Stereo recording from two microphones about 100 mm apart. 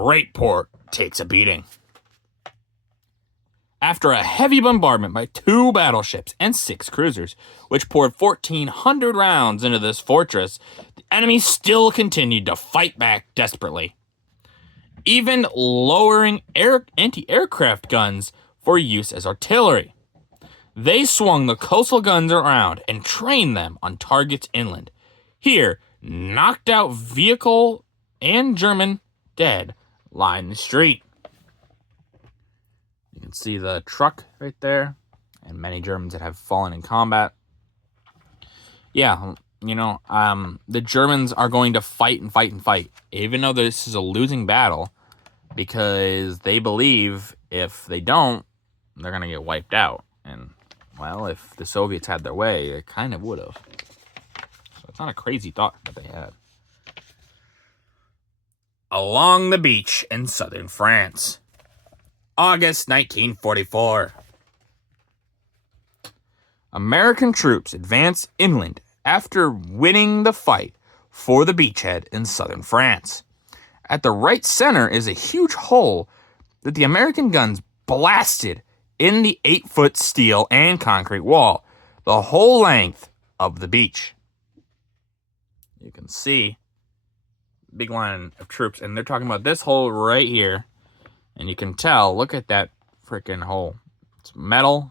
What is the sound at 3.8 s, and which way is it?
Speech, 70° left (ahead or behind).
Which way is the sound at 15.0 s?
90° left.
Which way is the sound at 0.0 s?
65° left (ahead or behind).